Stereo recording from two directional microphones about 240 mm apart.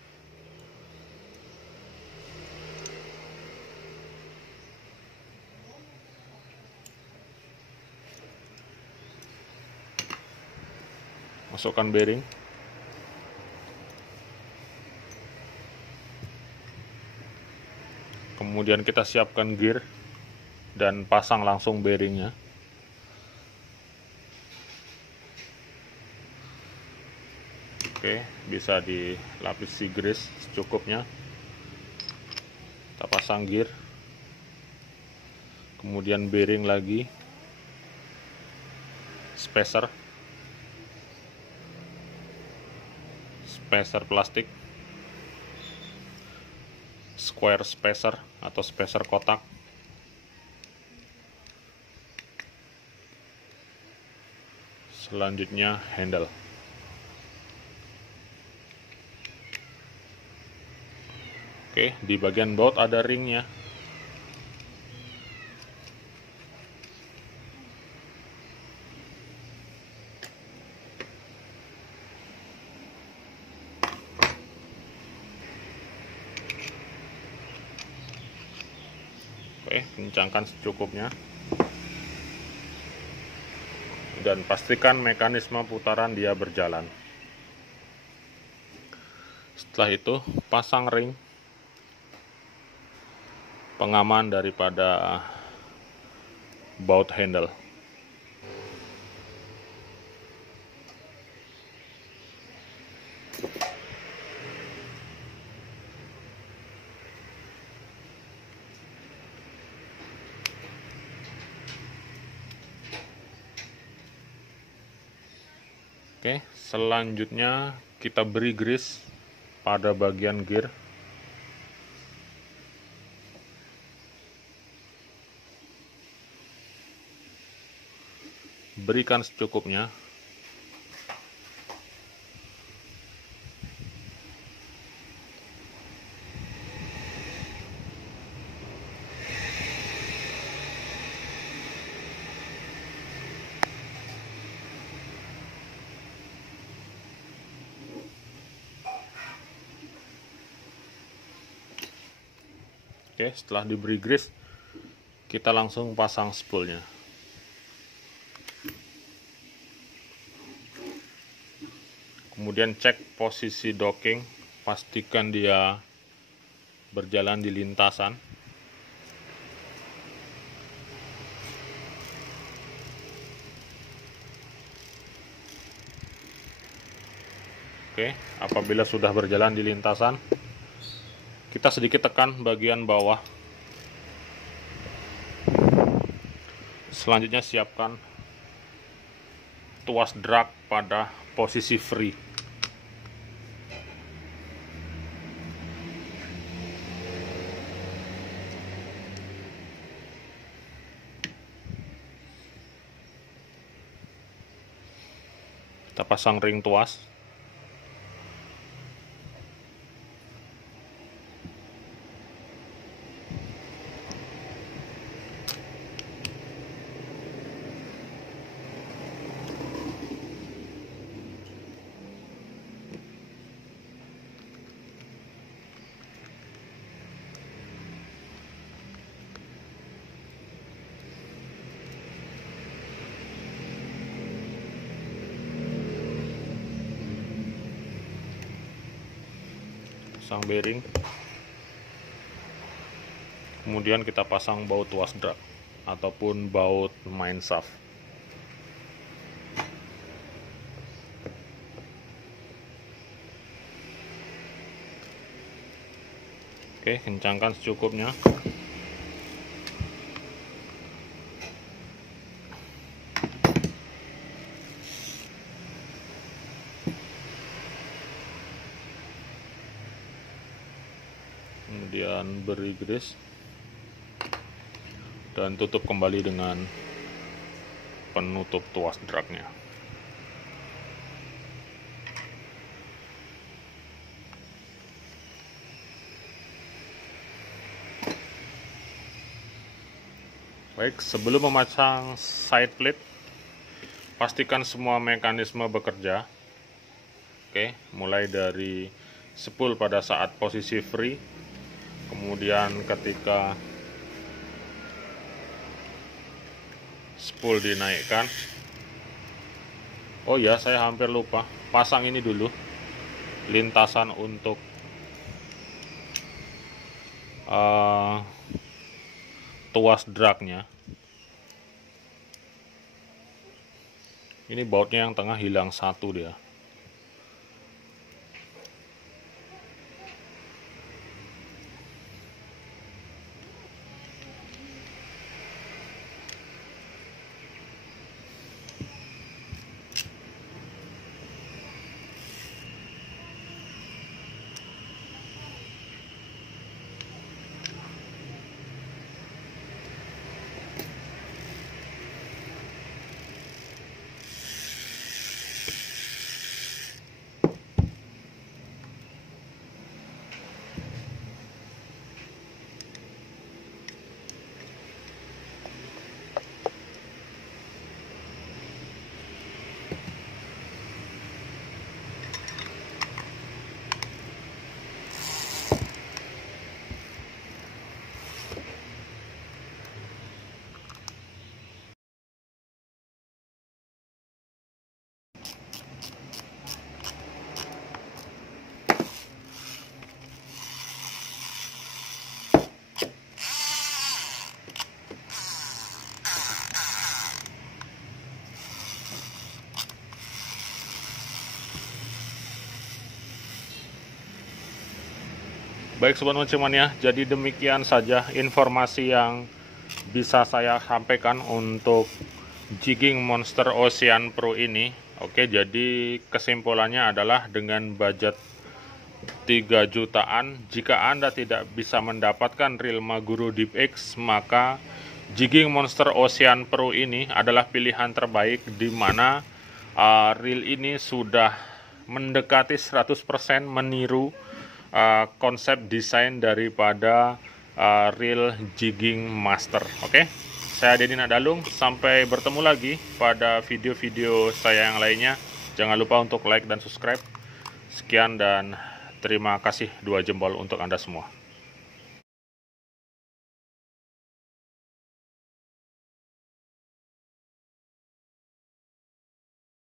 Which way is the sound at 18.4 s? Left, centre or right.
Left.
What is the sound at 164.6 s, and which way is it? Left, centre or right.
Speech, centre.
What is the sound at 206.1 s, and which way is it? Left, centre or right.
Speech, left.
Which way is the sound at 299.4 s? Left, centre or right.
Centre.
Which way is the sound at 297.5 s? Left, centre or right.
Centre.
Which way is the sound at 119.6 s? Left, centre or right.
Centre.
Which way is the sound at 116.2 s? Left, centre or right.
Left.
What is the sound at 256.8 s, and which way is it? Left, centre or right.
Speech, left.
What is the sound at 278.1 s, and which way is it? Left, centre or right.
Speech, left.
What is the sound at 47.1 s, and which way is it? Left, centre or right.
Speech, left.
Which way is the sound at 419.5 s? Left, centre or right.
Centre.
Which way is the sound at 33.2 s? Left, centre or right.
Centre.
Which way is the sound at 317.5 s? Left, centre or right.
Left.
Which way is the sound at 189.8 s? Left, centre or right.
Centre.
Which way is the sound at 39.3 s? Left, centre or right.
Left.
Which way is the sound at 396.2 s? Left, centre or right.
Centre.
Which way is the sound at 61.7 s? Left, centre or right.
Left.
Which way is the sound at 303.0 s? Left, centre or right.
Centre.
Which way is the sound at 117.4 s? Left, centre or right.
Centre.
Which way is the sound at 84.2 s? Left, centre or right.
Centre.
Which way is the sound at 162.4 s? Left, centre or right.
Centre.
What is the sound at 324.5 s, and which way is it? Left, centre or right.
Speech, centre.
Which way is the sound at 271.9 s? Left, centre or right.
Left.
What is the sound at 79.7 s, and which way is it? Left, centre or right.
Speech, left.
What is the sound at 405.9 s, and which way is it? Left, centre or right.
Speech, centre.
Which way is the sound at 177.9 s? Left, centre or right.
Centre.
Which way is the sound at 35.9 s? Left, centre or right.
Left.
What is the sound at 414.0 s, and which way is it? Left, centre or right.
Speech, centre.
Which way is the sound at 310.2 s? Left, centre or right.
Centre.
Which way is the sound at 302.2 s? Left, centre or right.
Centre.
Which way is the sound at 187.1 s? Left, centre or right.
Left.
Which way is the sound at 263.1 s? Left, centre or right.
Right.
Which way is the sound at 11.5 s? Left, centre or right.
Centre.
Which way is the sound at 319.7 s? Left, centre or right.
Left.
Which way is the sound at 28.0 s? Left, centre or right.
Centre.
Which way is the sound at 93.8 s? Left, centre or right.
Centre.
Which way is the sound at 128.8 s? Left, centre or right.
Centre.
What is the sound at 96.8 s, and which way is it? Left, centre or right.
A man's voice, left.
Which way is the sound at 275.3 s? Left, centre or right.
Left.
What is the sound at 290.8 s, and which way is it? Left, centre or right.
Speech, centre.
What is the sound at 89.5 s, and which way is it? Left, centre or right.
Speech, centre.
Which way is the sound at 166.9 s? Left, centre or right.
Left.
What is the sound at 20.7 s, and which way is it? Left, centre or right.
Speech, centre.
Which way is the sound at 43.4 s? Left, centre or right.
Left.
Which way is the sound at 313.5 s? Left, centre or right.
Left.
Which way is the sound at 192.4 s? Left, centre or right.
Centre.